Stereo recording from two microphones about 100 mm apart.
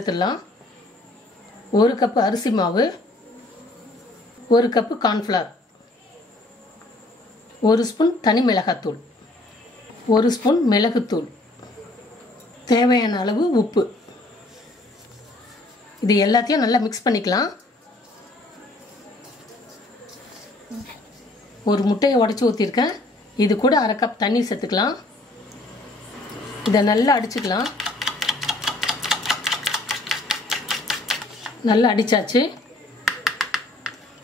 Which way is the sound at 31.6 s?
45° left (ahead or behind).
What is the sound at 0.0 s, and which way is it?
A woman's voice, 45° left (ahead or behind).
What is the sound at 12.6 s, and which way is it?
A woman's voice, 45° left (ahead or behind).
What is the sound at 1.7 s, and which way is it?
A woman's voice, 45° left (ahead or behind).